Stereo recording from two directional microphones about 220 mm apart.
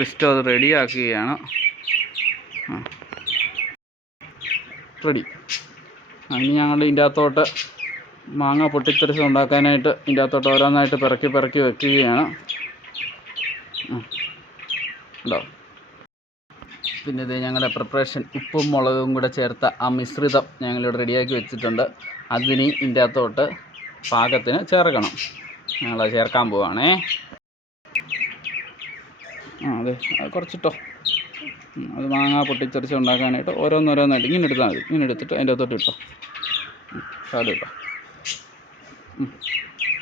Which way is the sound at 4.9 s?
25° left (ahead or behind).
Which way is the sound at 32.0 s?
30° left (ahead or behind).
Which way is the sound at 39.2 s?
25° left (ahead or behind).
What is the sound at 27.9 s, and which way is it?
Chirp, centre (ahead or behind).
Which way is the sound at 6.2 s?
25° left (ahead or behind).